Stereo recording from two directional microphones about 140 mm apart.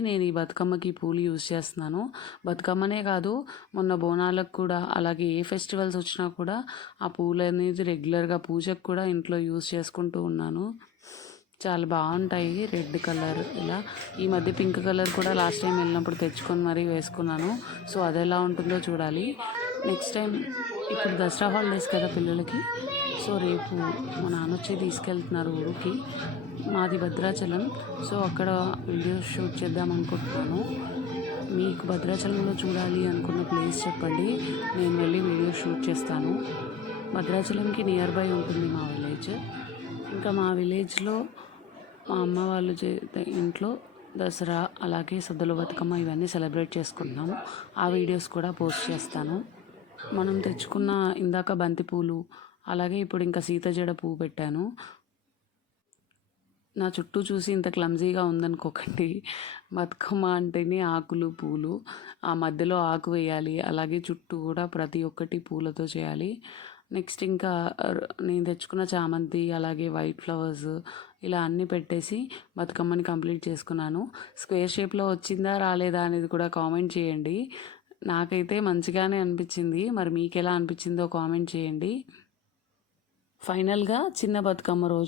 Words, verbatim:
నేను ఈ బతుకమ్మకి పూలు యూజ్ చేస్తున్నాను. బతుకమ్మనే కాదు, మొన్న బోనాలకు కూడా, అలాగే ఏ ఫెస్టివల్స్ వచ్చినా కూడా ఆ పూలు అనేది రెగ్యులర్గా పూజకు కూడా ఇంట్లో యూజ్ చేసుకుంటూ ఉన్నాను. చాలా బాగుంటాయి. రెడ్ కలర్ ఇలా, ఈ మధ్య పింక్ కలర్ కూడా లాస్ట్ టైం వెళ్ళినప్పుడు తెచ్చుకొని మరీ వేసుకున్నాను. సో అది ఎలా ఉంటుందో చూడాలి. నెక్స్ట్ టైం ఇప్పుడు దసరా హాలిడేస్ కదా పిల్లలకి, సో రేపు మా నాన్న వచ్చి తీసుకెళ్తున్నారు ఊరికి. మాది భద్రాచలం, సో అక్కడ వీడియో షూట్ చేద్దాం అనుకుంటున్నాను. మీకు భద్రాచలంలో చూడాలి అనుకున్న ప్లేస్ చెప్పండి, నేను వెళ్ళి వీడియో షూట్ చేస్తాను. భద్రాచలంకి నియర్ బై ఉంటుంది మా విలేజ్. ఇంకా మా విలేజ్లో మా అమ్మ వాళ్ళు చే ఇంట్లో దసరా అలాగే సద్దుల బతుకమ్మ ఇవన్నీ సెలబ్రేట్ చేసుకుంటున్నాము. ఆ వీడియోస్ కూడా పోస్ట్ చేస్తాను. మనం తెచ్చుకున్న ఇందాక బంతిపూలు, అలాగే ఇప్పుడు ఇంకా సీత జడ పువ్వు పెట్టాను. నా చుట్టూ చూసి ఇంత క్లమ్జీగా ఉందనుకోకండి. బతుకమ్మ అంటేనే ఆకులు పూలు, ఆ మధ్యలో ఆకు వేయాలి, అలాగే చుట్టూ కూడా ప్రతి ఒక్కటి పూలతో చేయాలి. నెక్స్ట్ ఇంకా నేను తెచ్చుకున్న చామంతి అలాగే వైట్ ఫ్లవర్స్ ఇలా అన్నీ పెట్టేసి బతుకమ్మని కంప్లీట్ చేసుకున్నాను. స్క్వేర్ షేప్లో వచ్చిందా రాలేదా అనేది కూడా కామెంట్ చేయండి. నాకైతే మంచిగానే అనిపించింది, మరి మీకు ఎలా అనిపించిందో కామెంట్ చేయండి. ఫైనల్గా చిన్న బతుకమ్మ రోజు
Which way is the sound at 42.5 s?
45° left (ahead or behind).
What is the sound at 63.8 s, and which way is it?
Speech, 40° left (ahead or behind).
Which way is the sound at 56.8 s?
40° left (ahead or behind).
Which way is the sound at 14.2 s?
40° left (ahead or behind).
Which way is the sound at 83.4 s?
50° left (ahead or behind).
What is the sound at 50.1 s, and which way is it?
A woman's voice, 40° left (ahead or behind).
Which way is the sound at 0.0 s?
40° left (ahead or behind).